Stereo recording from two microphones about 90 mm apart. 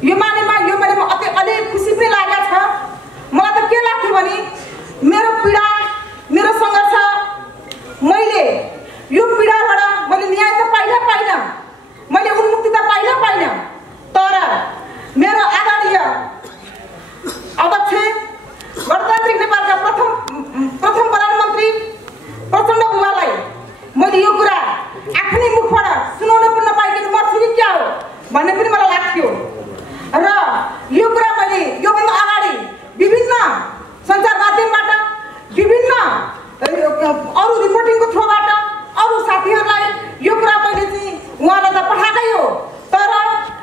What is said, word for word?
यो मानेमा यो मानेमा अति अलि खुसी पनि लागेको छ। मलाई त के लाग्थ्यो भने मेरो पीडा मेरो संघर्ष मैले यो पीडाबाट मैले न्याय त पाइन पाइन मैले उन्मुक्ति त पाइन पाइन तर मेरो आदरणीय अध्यक्ष गणतान्त्रिक नेपालका प्रथम प्रथम प्रधानमन्त्री प्रचण्ड बुबालाई मैले यो कुरा आफ्नै मुखबाट सुनाउन पनि नपाइकन मर्छु कि क्या हो भन्ने पनि मलाई लाग्थ्यो र यो कुरा मैले योभन्दा अगाडि विभिन्न सञ्चार माध्यमबाट विभिन्न अरू रिपोर्टिङको थ्रोबाट अरू साथीहरूलाई यो कुरा मैले चाहिँ उहाँलाई त पठाएकै हो तर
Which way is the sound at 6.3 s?
5° right (ahead or behind).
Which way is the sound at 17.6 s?
5° right (ahead or behind).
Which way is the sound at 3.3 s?
5° right (ahead or behind).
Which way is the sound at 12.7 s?
5° right (ahead or behind).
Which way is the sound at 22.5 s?
5° right (ahead or behind).